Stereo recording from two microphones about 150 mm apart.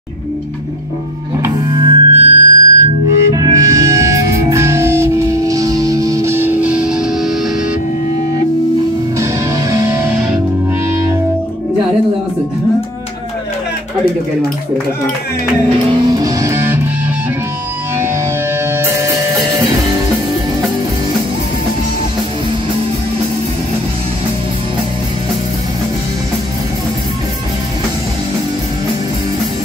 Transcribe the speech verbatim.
じゃあありがとうございます。あといっきょくやります。よろしくお願いします。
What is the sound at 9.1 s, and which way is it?
Music, 20° right (ahead or behind).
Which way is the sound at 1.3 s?
20° right (ahead or behind).